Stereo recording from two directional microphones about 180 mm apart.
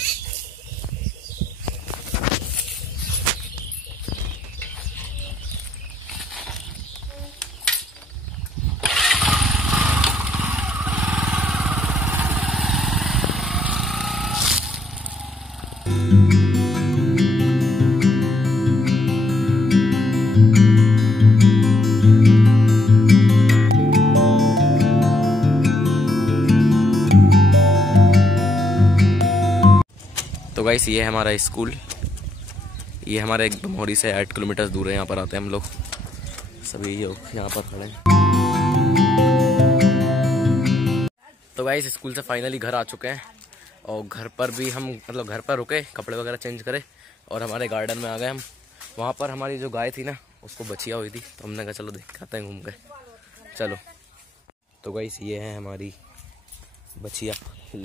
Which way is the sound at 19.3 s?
Centre (ahead or behind).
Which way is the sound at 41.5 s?
5° right (ahead or behind).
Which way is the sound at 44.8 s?
10° right (ahead or behind).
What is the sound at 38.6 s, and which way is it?
Music, centre (ahead or behind).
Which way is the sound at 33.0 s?
5° right (ahead or behind).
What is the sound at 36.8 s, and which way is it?
Speech, 20° left (ahead or behind).